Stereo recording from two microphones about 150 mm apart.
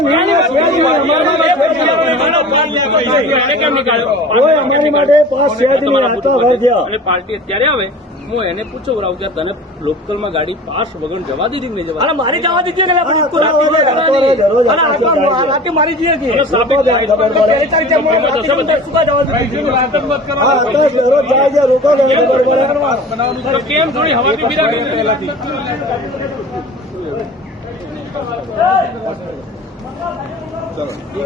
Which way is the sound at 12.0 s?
35° right (ahead or behind).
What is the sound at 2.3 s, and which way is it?
A man's voice, 30° right (ahead or behind).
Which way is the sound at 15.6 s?
35° right (ahead or behind).